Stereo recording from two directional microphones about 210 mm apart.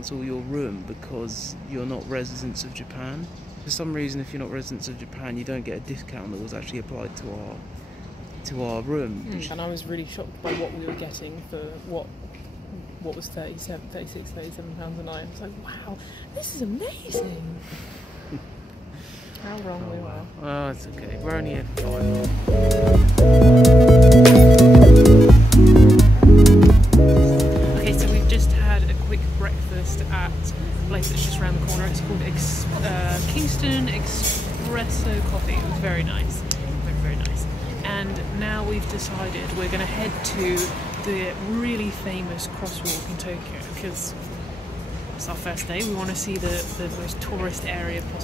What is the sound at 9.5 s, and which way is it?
Speech, 20° left (ahead or behind).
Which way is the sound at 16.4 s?
20° left (ahead or behind).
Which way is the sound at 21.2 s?
Centre (ahead or behind).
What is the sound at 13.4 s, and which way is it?
Speech, 20° left (ahead or behind).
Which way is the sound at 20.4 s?
5° right (ahead or behind).